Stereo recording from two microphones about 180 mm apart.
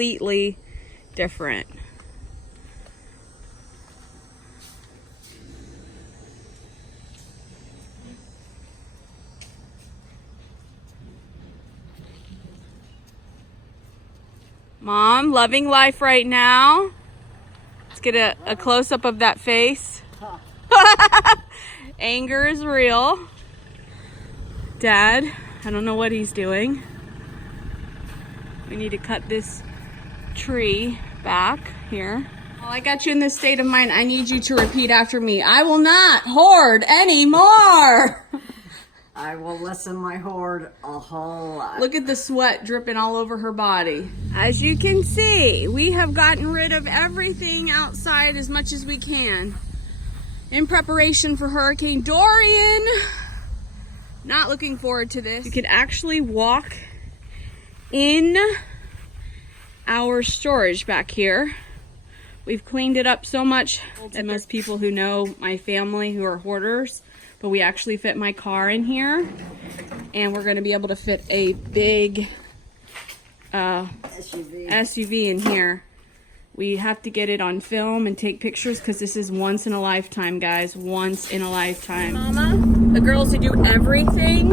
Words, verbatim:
completely different. Mom, loving life right now. Let's get a, a close-up of that face. Anger is real. Dad, I don't know what he's doing. We need to cut this tree back here. Well, I got you in this state of mind. I need you to repeat after me. I will not hoard anymore. I will lessen my hoard a whole lot. Look at the sweat dripping all over her body. As you can see, we have gotten rid of everything outside as much as we can in preparation for Hurricane Dorian. Not looking forward to this. You could actually walk in our storage back here. We've cleaned it up so much that most people who know my family who are hoarders, but we actually fit my car in here, and we're gonna be able to fit a big uh, S U V. S U V in here. We have to get it on film and take pictures because this is once in a lifetime, guys. Once in a lifetime. Mama, the girls who do everything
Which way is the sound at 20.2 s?
Centre (ahead or behind).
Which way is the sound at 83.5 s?
15° left (ahead or behind).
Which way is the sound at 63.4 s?
5° left (ahead or behind).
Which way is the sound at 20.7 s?
15° left (ahead or behind).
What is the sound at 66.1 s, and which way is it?
Speech, 45° right (ahead or behind).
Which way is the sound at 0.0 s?
10° left (ahead or behind).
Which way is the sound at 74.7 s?
15° left (ahead or behind).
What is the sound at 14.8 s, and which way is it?
Speech, 10° left (ahead or behind).